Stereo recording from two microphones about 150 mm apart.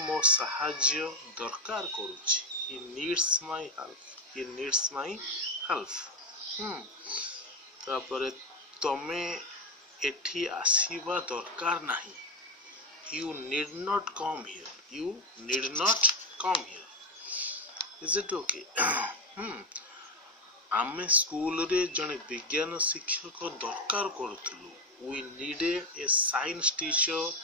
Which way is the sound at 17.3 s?
10° right (ahead or behind).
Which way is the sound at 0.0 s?
5° right (ahead or behind).